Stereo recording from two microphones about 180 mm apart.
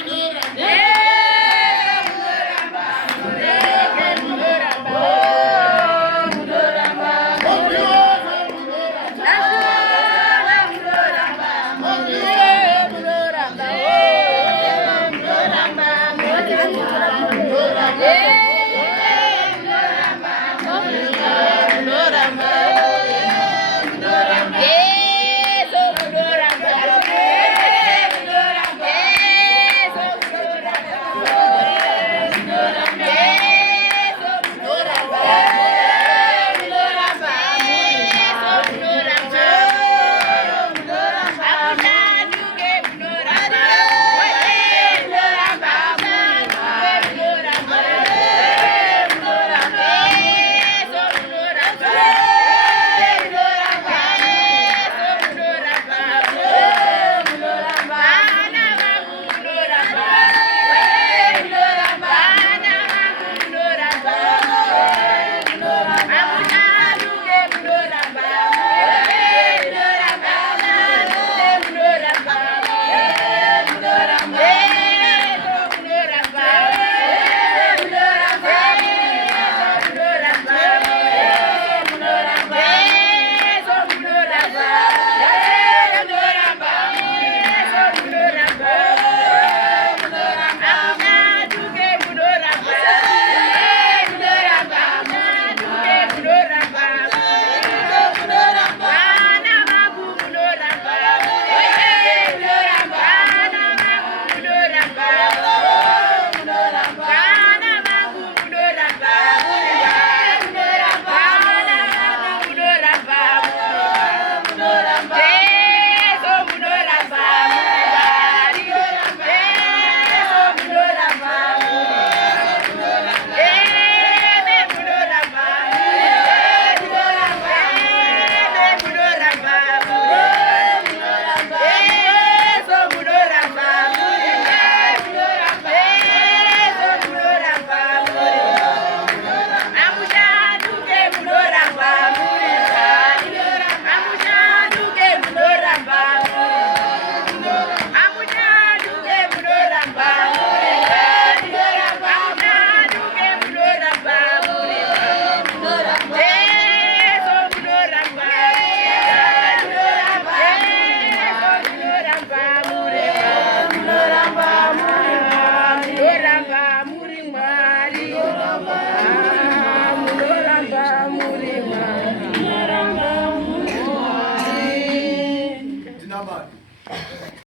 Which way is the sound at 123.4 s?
80° left.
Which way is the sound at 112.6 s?
45° left (ahead or behind).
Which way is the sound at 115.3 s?
65° left (ahead or behind).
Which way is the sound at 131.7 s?
90° left.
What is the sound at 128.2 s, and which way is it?
Music, 90° left.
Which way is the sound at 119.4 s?
90° left.